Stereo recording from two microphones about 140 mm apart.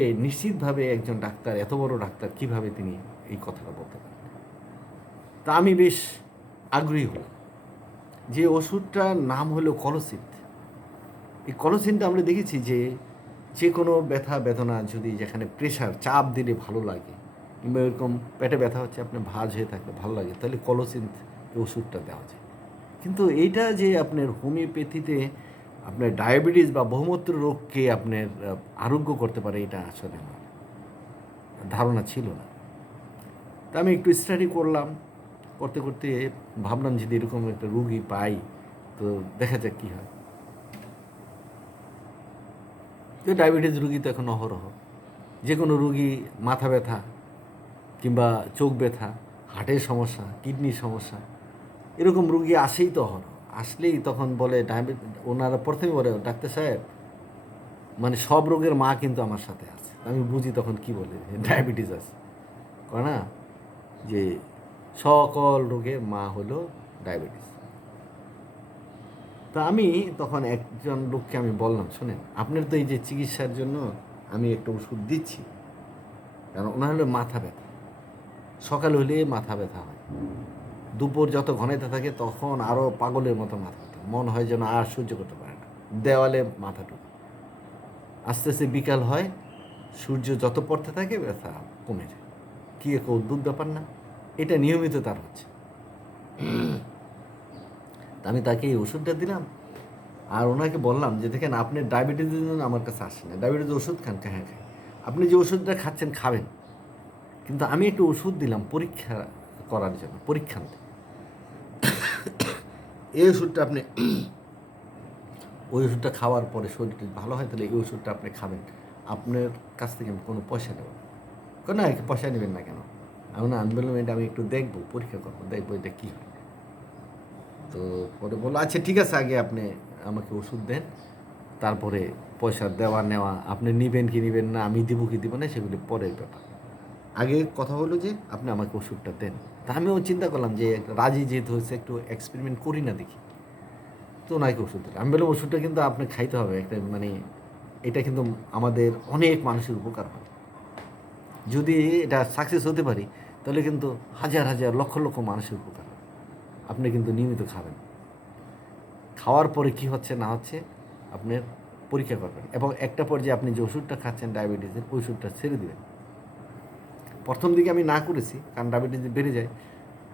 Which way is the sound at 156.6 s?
10° left (ahead or behind).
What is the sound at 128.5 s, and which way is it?
A man's voice, centre (ahead or behind).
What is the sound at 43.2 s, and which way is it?
A man's voice, 10° left (ahead or behind).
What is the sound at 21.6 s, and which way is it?
A man's voice, 5° left (ahead or behind).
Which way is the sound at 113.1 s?
Centre (ahead or behind).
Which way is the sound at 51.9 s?
20° left (ahead or behind).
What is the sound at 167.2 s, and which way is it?
A man's voice, 10° left (ahead or behind).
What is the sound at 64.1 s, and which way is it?
A man's voice, 15° left (ahead or behind).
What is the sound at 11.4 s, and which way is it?
A man's voice, 10° left (ahead or behind).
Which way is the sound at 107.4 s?
10° left (ahead or behind).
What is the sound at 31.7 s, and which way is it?
A man's voice, 10° left (ahead or behind).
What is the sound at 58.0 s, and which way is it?
A man's voice, 10° left (ahead or behind).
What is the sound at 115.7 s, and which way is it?
A man's voice, 5° left (ahead or behind).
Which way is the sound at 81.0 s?
5° left (ahead or behind).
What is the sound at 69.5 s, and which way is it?
A man's voice, 15° left (ahead or behind).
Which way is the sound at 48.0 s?
10° left (ahead or behind).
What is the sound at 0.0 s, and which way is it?
A man's voice, 5° left (ahead or behind).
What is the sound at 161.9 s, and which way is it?
A man's voice, 10° left (ahead or behind).